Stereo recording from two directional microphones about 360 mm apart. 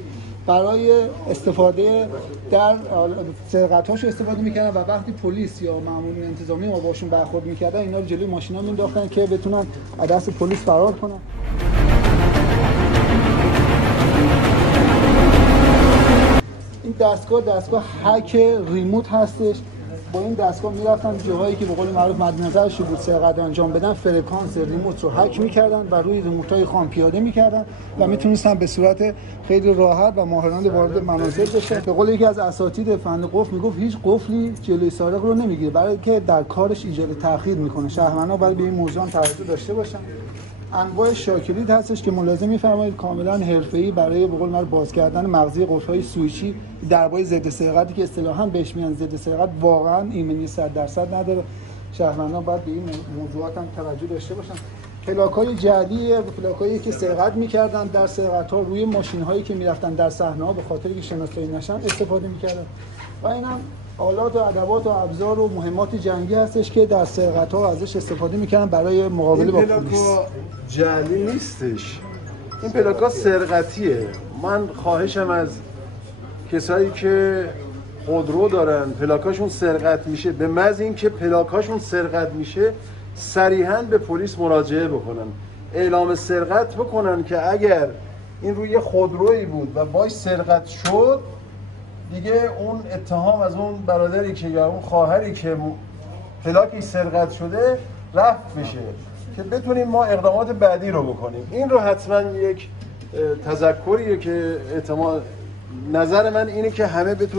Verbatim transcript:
برای استفاده در سرقت‌هاش استفاده می‌کردن و وقتی پلیس یا مامورین انتظامی ما باشون برخورد می‌کردن اینا رو جلوی ماشینا می‌انداختن که بتونن از دست پلیس فرار کنن. این دستگاه دستگاه هک ریموت هستش. با این دستگاه میرفتن جاهایی که به قول معروف مد نظرش بود سرقت انجام بدن، فرکانس ریموت رو هک میکردن و روی ریموت‌های خام پیاده میکردن و میتونستن به صورت خیلی راحت و ماهرانه وارد منازل بشن. به قول یکی از اساتید فن قفل میگفت هیچ قفلی جلوی سارق رو نمیگیره، برای که در کارش ایجاد تأخیر میکنه. شهروندان باید به این موضوع توجه داشته باشن. انواع شاکلید هستش که ملاحظه می‌فرمایید کاملا حرفه‌ای برای به قول معروف باز کردن مغزی قفل‌های سوئیچی درباره ضد سرقتی که اصطلاحاً بهش میگن ضد سرقت واقعاً ایمنی صد درصد نداره. شهروندان باید به این موضوعات هم توجه داشته باشن. پلاک‌های جعلی پلاک‌هایی که سرقت می‌کردن در سرقت‌ها روی ماشین‌هایی که می‌رفتن در صحنه‌ها به خاطر که شناسایی نشن استفاده می‌کردن. و اینم آلات و ادوات و ابزار و مهمات جنگی هستش که در سرقت‌ها ازش استفاده می‌کردن برای مقابله با پلیس. جعلی نیستش، این پلاک‌ها سرقتیه. من خواهشم از کسایی که خودرو دارن پلاکاشون سرقت میشه، به محض اینکه پلاکاشون سرقت میشه صریحاً به پلیس مراجعه بکنن، اعلام سرقت بکنن که اگر این روی خودرویی بود و باش سرقت شد دیگه اون اتهام از اون برادری که یا اون خواهری که پلاکی سرقت شده رفع بشه که بتونیم ما اقدامات بعدی رو بکنیم. این رو حتما یک تذکریه که اعتماد نظر من اینه که همه بتونن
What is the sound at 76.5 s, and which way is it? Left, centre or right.
A man's voice, centre.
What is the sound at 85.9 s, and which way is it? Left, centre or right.
A man's voice, centre.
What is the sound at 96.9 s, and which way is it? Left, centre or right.
Speech, centre.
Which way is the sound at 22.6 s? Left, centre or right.
Right.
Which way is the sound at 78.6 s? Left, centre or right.
Centre.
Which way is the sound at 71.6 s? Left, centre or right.
Centre.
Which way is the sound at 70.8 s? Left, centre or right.
Centre.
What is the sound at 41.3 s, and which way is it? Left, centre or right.
A man's voice, centre.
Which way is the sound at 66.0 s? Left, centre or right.
Centre.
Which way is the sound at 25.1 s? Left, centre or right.
Right.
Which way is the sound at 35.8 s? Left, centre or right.
Centre.